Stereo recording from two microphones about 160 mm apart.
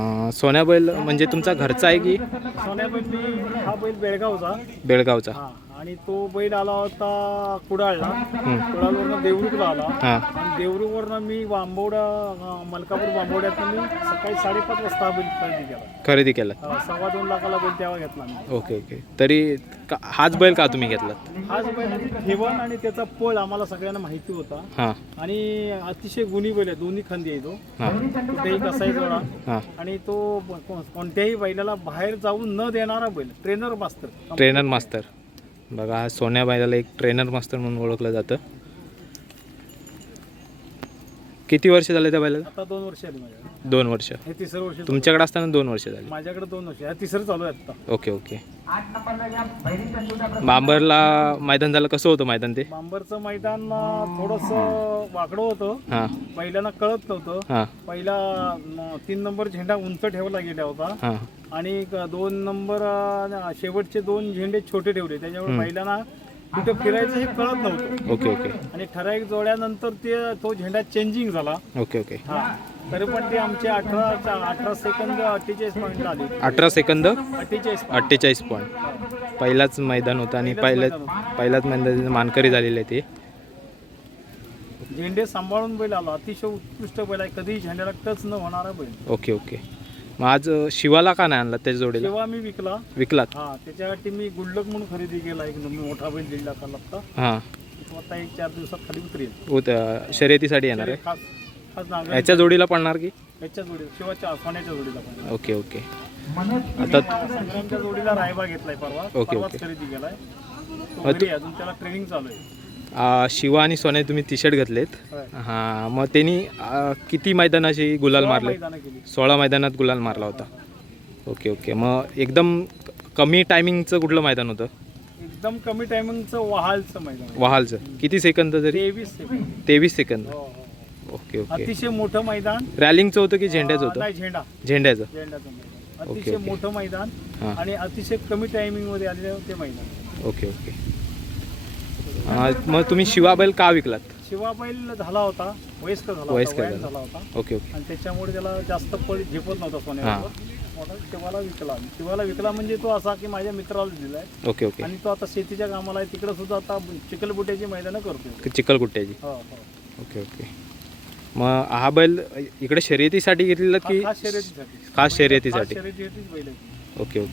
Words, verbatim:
सोन्या बैल म्हणजे तुमचा घरचा आहे की? सोन्या बैल मी हा बैल बेळगावचा बेळगावचा आणि तो बैल आला होता कुडाळला, कुडाळवरनं देवरुखला आला आणि देवरुखवरनं मी बांबवडा मलकापूर बांबवड्यात मी सकाळी साडेपाच वाजता बैल खरेदी केला खरेदी केला सव्वा दोन लाखाला बैल तेव्हा घेतला मी. Okay okay. तरी हाच बैल का तुम्ही घेतला? हाच बैल ठेवण आणि त्याचा पळ आम्हाला सगळ्यांना माहिती होता हा आणि अतिशय गुणी बैल आहे, दोन्ही खांदी आहे तो, कुठेही कसाही जोडा आणि तो कोणत्याही बैलाला बाहेर जाऊन न देणारा बैल, ट्रेनर मास्तर ट्रेनर मास्तर बघा. सोन्या बैलाला एक ट्रेनर मास्टर म्हणून ओळखलं जातं. किती वर्ष झाले त्या बैलाला? आता दोन वर्ष झाली माझ्याकडे. दोन वर्ष हे तिसरं वर्ष. तुमच्याकडे असताना दोन वर्ष झाली? माझ्याकडे दोन वर्ष, हा तिसरं चालू आहे आता. Okay okay. बांबरला मैदान झालं, कसं होतं मैदान ते? बांबरचं मैदान थोडंसं वाकडं होतं, हां बैलांना कळत नव्हतं. हां पहिला तीन नंबर झेंडा उंच ठेवला गेला होता हां आणि दोन नंबर शेवटचे दोन झेंडे छोटे ठेवले, त्याच्यामुळे बैलांना कुठं फिरायचं हे कळत नव्हतं. Okay okay. आणि ठराविक जोड्यानंतर ते तो झेंडा चेंजिंग झाला. Okay okay. हा तरी पण ते आमचे अठरा अठरा सेकंद अठ्ठेचाळीस पॉईंट आले. अठरा सेकंद अठ्ठेचाळीस अठ्ठेचाळीस पॉईंट. पहिलाच मैदान होतं आणि पहिल्याच पहिल्याच मैदान मानकरी झालेले आहे ते. झेंडे सांभाळून बैल आला, अतिशय उत्कृष्ट बैल आहे, कधीही झेंड्याला टच न होणारा बैल. Okay okay. मग आज शिवाला का नाही आणला त्याच्या जोडीला? शिवा मी विकला. विकलात? हा त्याच्यासाठी मी गुल्लक म्हणून खरेदी केला एक मोठा बैल दीड लाखाला लागता. हां आता एक चार दिवसात खाली उतरेल. शर्यतीसाठी येणार आहे खास खास. याच्या जोडीला पडणार की? याच्या जोडीला शिवाच्या सोन्याच्या जोडीला पण. Okay okay. आता संग्रामच्या जोडीला रायबा घेतलाय परवा. Okay okay. खरेदी केलाय अजून त्याला ट्रेनिंग चालू आहे. शिवा आणि सोन्या तुम्ही टी शर्ट घेतलेत हां, मग त्यांनी किती मैदानाची गुलाल मारले? सोळा मैदानात गुलाल मारला होता. Okay okay. मग एकदम कमी टायमिंगचं कुठलं मैदान होतं? एकदम कमी टायमिंगचं वहालचं मैदान. वहालचं किती सेकंद तरी? तेवीस सेकंद. तेवीस सेकंद. Okay okay. अतिशय मोठं मैदान. रॅलिंगचं होतं की झेंड्याचं होतं? झेंडा झेंड्याचं झेंड्याचं मैदान. अतिशय मोठं मैदान आणि अतिशय कमी टायमिंगमध्ये आलेलं ते मैदान. Okay okay. मग तुम्ही शिवा बैल का विकलात? शिवा बैल झाला होता वयस्कर झाला वयस्कर झाला होता. Okay okay. आणि त्याच्यामुळे त्याला जास्त पळ झेपत नव्हता सोन्यावर. शिवाला विकला. शिवाला विकला म्हणजे तो असा की माझ्या मित्राला दिलाय. Okay okay. आणि तो आता शेतीच्या कामाला आहे, तिकडे सुद्धा आता चिखलगुट्ट्याची मैदानं करतो. चिखलगुट्ट्याची. हो हो. Okay okay. मग हा बैल इकडे शर्यतीसाठी घेतलेला की? खास शर्यतीसाठी. खास शर्यतीसाठी. Okay okay.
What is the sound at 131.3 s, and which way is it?
Speech, 5° left (ahead or behind).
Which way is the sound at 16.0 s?
5° left (ahead or behind).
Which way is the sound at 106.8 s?
5° left (ahead or behind).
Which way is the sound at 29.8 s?
15° left (ahead or behind).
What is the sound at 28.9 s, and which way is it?
Speech, 20° left (ahead or behind).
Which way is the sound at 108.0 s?
10° left (ahead or behind).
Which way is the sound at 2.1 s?
45° left (ahead or behind).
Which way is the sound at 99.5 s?
5° left (ahead or behind).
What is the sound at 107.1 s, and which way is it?
Speech, 30° left (ahead or behind).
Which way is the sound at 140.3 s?
15° right (ahead or behind).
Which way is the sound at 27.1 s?
25° right (ahead or behind).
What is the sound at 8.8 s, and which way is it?
Speech, 25° left (ahead or behind).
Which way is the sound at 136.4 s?
10° left (ahead or behind).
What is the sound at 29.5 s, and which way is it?
Speech, 5° left (ahead or behind).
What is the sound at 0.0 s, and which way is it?
A man's voice, centre (ahead or behind).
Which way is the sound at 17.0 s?
20° left (ahead or behind).